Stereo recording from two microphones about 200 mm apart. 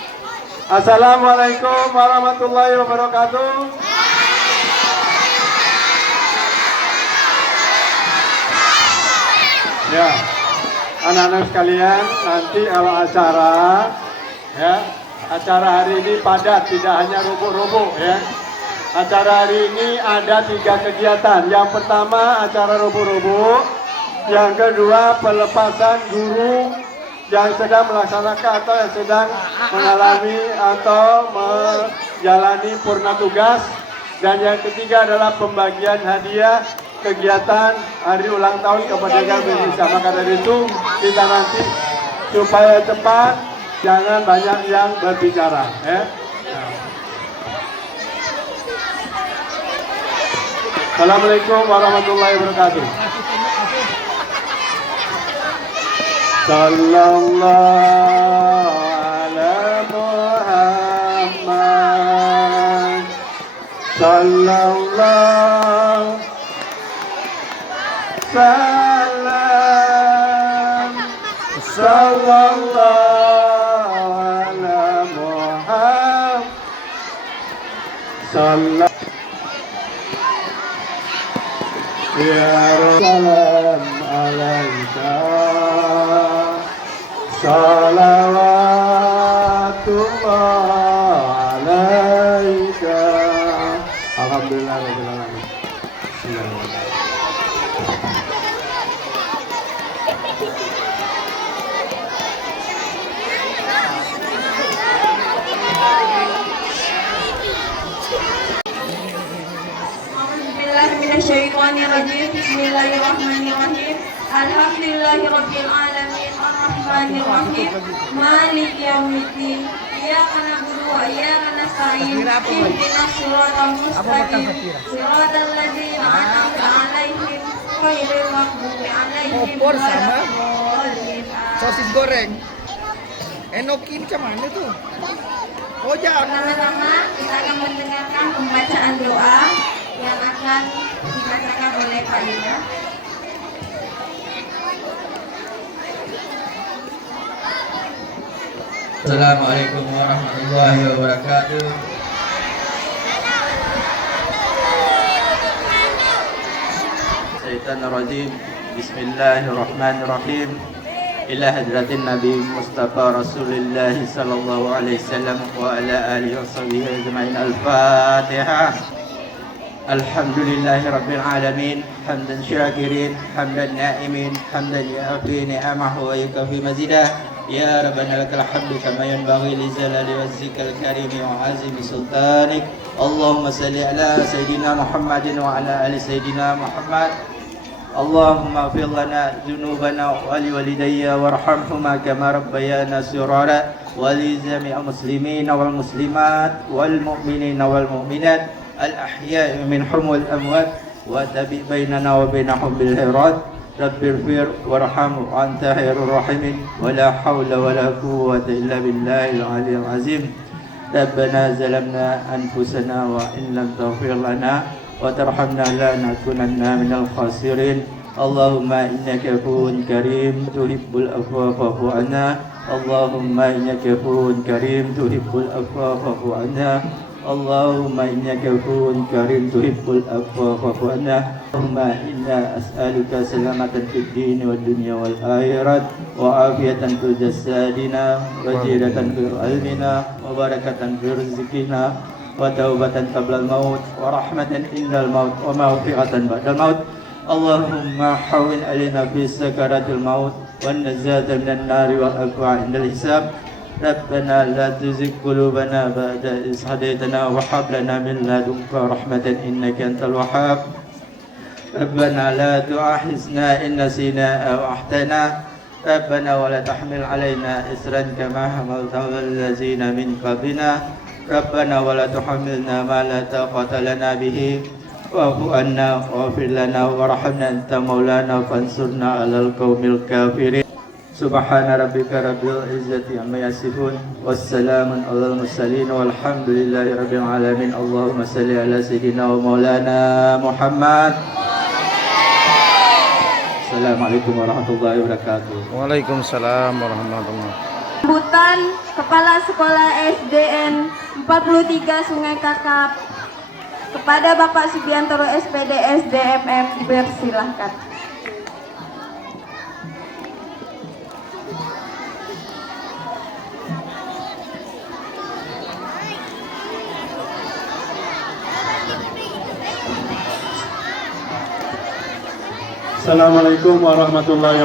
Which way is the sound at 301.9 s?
15° left (ahead or behind).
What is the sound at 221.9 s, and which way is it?
Speech, 5° right (ahead or behind).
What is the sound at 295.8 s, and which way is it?
Mantra, 5° right (ahead or behind).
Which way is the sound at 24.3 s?
10° right (ahead or behind).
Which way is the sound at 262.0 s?
Centre (ahead or behind).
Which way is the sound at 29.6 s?
20° left (ahead or behind).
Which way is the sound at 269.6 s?
5° left (ahead or behind).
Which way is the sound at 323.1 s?
15° left (ahead or behind).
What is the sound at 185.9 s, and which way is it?
A man's voice, 5° left (ahead or behind).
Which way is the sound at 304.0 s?
15° left (ahead or behind).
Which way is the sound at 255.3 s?
5° left (ahead or behind).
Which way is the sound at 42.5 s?
10° right (ahead or behind).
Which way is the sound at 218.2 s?
10° right (ahead or behind).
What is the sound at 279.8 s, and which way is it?
Mantra, 5° left (ahead or behind).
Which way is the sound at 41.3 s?
20° right (ahead or behind).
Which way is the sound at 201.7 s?
5° right (ahead or behind).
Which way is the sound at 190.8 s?
5° right (ahead or behind).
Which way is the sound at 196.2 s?
10° right (ahead or behind).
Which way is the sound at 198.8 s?
5° right (ahead or behind).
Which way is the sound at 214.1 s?
10° right (ahead or behind).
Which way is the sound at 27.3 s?
10° right (ahead or behind).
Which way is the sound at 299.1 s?
10° left (ahead or behind).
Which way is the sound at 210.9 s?
10° right (ahead or behind).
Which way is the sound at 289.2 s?
Centre (ahead or behind).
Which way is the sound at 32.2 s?
10° right (ahead or behind).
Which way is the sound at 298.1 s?
10° left (ahead or behind).